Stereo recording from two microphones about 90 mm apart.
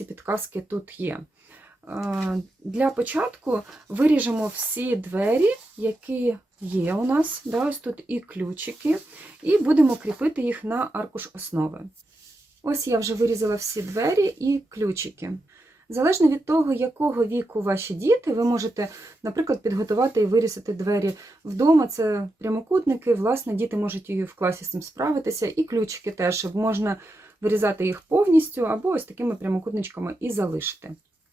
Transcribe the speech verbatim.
і підказки тут є. Для початку виріжемо всі двері, які є у нас, да, ось тут і ключики, і будемо кріпити їх на аркуш основи. Ось я вже вирізала всі двері і ключики. Залежно від того, якого віку ваші діти, ви можете, наприклад, підготувати і вирізати двері вдома. Це прямокутники, власне, діти можуть і в класі з цим справитися. І ключики теж, можна вирізати їх повністю, або ось такими прямокутничками і залишити.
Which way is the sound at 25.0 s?
35° right (ahead or behind).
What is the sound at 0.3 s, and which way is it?
Speech, 25° right (ahead or behind).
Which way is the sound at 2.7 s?
15° right (ahead or behind).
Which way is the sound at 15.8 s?
30° right (ahead or behind).